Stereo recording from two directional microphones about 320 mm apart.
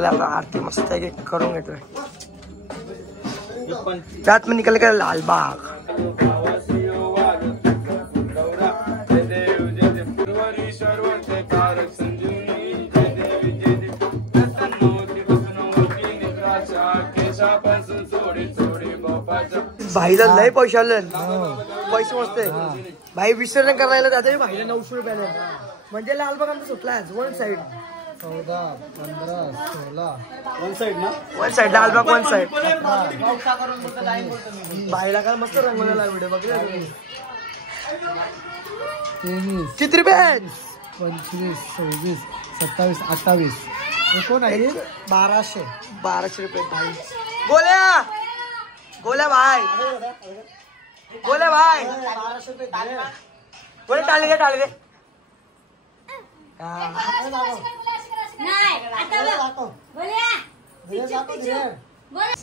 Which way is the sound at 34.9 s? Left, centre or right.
Centre.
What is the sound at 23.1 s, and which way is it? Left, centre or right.
A man's voice, centre.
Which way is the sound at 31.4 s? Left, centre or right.
Centre.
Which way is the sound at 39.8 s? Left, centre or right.
Centre.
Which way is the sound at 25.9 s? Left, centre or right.
Centre.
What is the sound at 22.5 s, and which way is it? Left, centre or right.
A man's voice, right.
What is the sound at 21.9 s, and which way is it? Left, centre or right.
A man's voice, centre.